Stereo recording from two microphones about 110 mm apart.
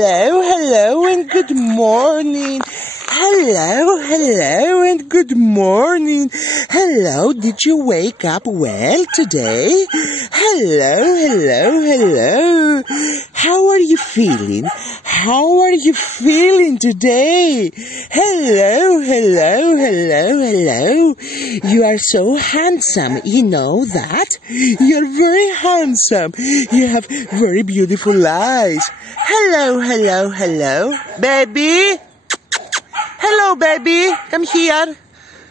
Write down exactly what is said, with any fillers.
Hello, hello, and good morning. Hello, hello, and good morning. Hello, did you wake up well today? Hello, hello, hello. How are you feeling? How are you feeling today? Hello, hello, hello, hello. You are so handsome, you know that? You're very handsome. You have very beautiful eyes. Hello, hello, hello. Baby? Hello, baby. Come here.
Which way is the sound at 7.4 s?
60° left (ahead or behind).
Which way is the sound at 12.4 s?
60° left (ahead or behind).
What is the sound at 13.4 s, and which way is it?
Speech, 90° left.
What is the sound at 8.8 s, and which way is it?
Speech, 75° left (ahead or behind).